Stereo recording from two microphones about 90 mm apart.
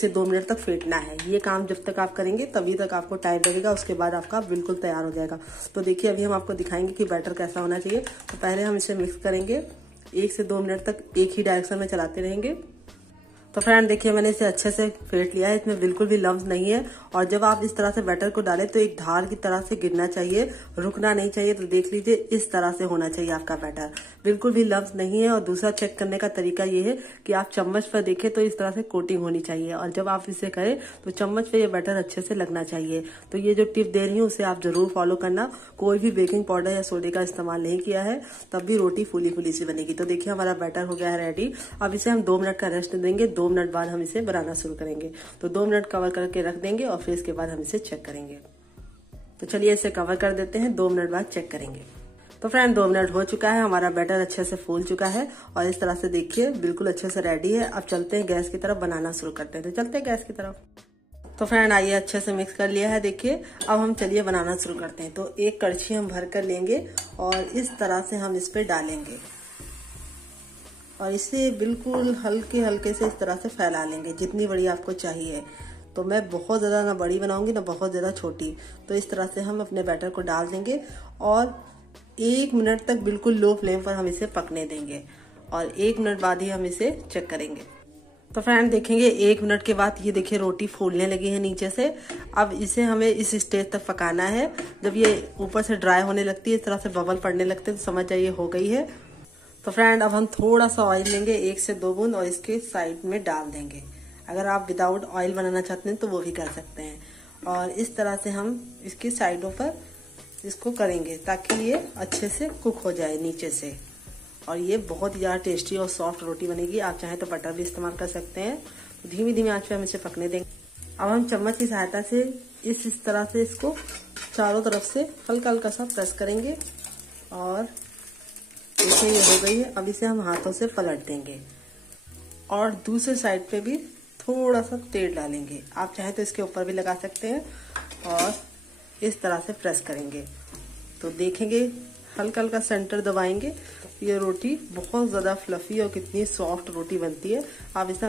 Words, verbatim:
इसे दो मिनट तक फेंटना है। ये काम जब तक आप करेंगे तभी तक आपको टाइम लगेगा, उसके बाद आपका बिल्कुल तैयार हो जाएगा। तो देखिए अभी हम आपको दिखाएंगे कि बैटर कैसा होना चाहिए। तो पहले हम इसे मिक्स करेंगे, एक से दो मिनट तक एक ही डायरेक्शन में चलाते रहेंगे। तो फ्रेंड देखिए मैंने इसे अच्छे से फेंट लिया है, इसमें बिल्कुल भी लम्स नहीं है। और जब आप इस तरह से बैटर को डालें तो एक धार की तरह से गिरना चाहिए, रुकना नहीं चाहिए। तो देख लीजिए इस तरह से होना चाहिए आपका बैटर, बिल्कुल भी लम्स नहीं है। और दूसरा चेक करने का तरीका ये है कि आप चम्मच पर देखें तो इस तरह से कोटिंग होनी चाहिए, और जब आप इसे करें तो चम्मच पे ये बैटर अच्छे से लगना चाहिए। तो ये जो टिप दे रही हूँ उसे आप जरूर फॉलो करना। कोई भी बेकिंग पाउडर या सोडे का इस्तेमाल नहीं किया है, तब भी रोटी फूली फूली सी बनेगी। तो देखिए हमारा बैटर हो गया है रेडी। अब इसे हम दो मिनट का रेस्ट देंगे, दो मिनट बाद हम इसे बनाना शुरू करेंगे। तो दो मिनट कवर करके रख देंगे और फिर इसके बाद हम इसे चेक करेंगे। तो चलिए इसे कवर कर देते हैं, दो मिनट बाद चेक करेंगे। तो फ्रेंड दो मिनट हो चुका है, हमारा बैटर अच्छे से फूल चुका है और इस तरह से देखिए बिल्कुल अच्छे से रेडी है। अब चलते हैं गैस की तरफ, बनाना शुरू करते हैं। तो चलते हैं गैस की तरफ। तो फ्रेंड आइए अच्छे से मिक्स कर लिया है, देखिए अब हम चलिए बनाना शुरू करते हैं। तो एक कड़छी हम भर कर लेंगे और इस तरह से हम इस पे डालेंगे और इसे बिल्कुल हल्के हल्के से इस तरह से फैला लेंगे, जितनी बड़ी आपको चाहिए। तो मैं बहुत ज़्यादा ना बड़ी बनाऊंगी ना बहुत ज़्यादा छोटी। तो इस तरह से हम अपने बैटर को डाल देंगे और एक मिनट तक बिल्कुल लो फ्लेम पर हम इसे पकने देंगे और एक मिनट बाद ही हम इसे चेक करेंगे। तो फ्रेंड देखेंगे एक मिनट के बाद ये देखिए रोटी फूलने लगी है नीचे से। अब इसे हमें इस स्टेज तक पकाना है। जब ये ऊपर से ड्राई होने लगती है, इस तरह से बबल पड़ने लगते हैं, तो समझ जाइए हो गई है। तो फ्रेंड अब हम थोड़ा सा ऑयल लेंगे, एक से दो बूंद, और इसके साइड में डाल देंगे। अगर आप विदाउट ऑयल बनाना चाहते हैं तो वो भी कर सकते हैं। और इस तरह से हम इसके साइडों पर इसको करेंगे ताकि ये अच्छे से कुक हो जाए नीचे से, और ये बहुत ही ज्यादा टेस्टी और सॉफ्ट रोटी बनेगी। आप चाहें तो बटर भी इस्तेमाल कर सकते हैं। धीमी धीमी आंच पे हम इसे पकने देंगे। अब हम चम्मच की सहायता से इस इस तरह से इसको चारों तरफ से हल्का हल्का सा प्रेस करेंगे और देखिए ये हो गई है। अब इसे हम हाथों से पलट देंगे और दूसरे साइड पे भी थोड़ा सा तेल डालेंगे। आप चाहें तो इसके ऊपर भी लगा सकते हैं और इस तरह से प्रेस करेंगे। तो देखेंगे हल्का हल्का सेंटर दबाएंगे, ये रोटी बहुत ज्यादा फ्लफी और कितनी सॉफ्ट रोटी बनती है। आप इसे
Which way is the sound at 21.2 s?
30° right (ahead or behind).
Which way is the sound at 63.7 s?
15° right (ahead or behind).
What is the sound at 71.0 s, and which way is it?
Speech, 40° right (ahead or behind).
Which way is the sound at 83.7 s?
30° right (ahead or behind).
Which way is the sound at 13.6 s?
20° right (ahead or behind).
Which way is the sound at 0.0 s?
40° right (ahead or behind).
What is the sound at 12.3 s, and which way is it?
Speech, 15° right (ahead or behind).